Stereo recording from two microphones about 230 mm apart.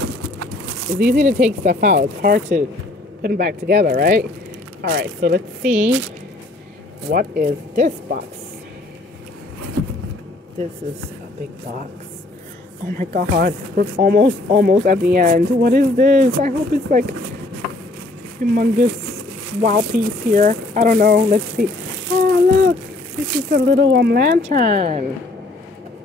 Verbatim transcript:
It's easy to take stuff out. It's hard to put them back together, right? Alright, so let's see. What is this box? This is a big box. Oh my god. We're almost, almost at the end. What is this? I hope it's like humongous wow piece here. I don't know. Let's see. Oh, look. This is a little um lantern.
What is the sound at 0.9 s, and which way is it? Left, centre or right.
Speech, right.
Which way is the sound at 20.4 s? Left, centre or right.
Right.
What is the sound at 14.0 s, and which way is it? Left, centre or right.
Speech, right.